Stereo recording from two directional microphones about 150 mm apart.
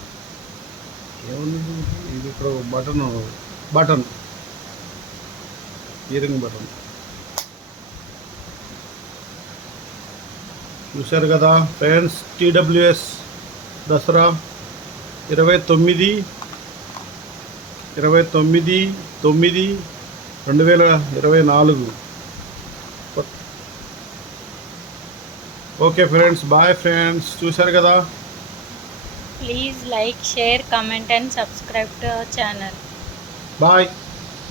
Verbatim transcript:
ఏముంది ఇది ఇక్కడ బటన్ బటన్ ఇయరింగ్ బటన్ చూశారు కదా ఫ్రెండ్స్. టీడబ్ల్యూఎస్ దసరా ఇరవై తొమ్మిది ఇరవై తొమ్మిది తొమ్మిది రెండు వేల ఇరవై నాలుగు. Okay friends, bye friends. చూశారు కదా. Please like, share, comment and subscribe to our channel. Bye.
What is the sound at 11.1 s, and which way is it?
Speech, 55° right (ahead or behind).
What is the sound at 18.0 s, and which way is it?
Speech, 60° right (ahead or behind).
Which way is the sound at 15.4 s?
50° right (ahead or behind).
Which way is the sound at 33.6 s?
65° right (ahead or behind).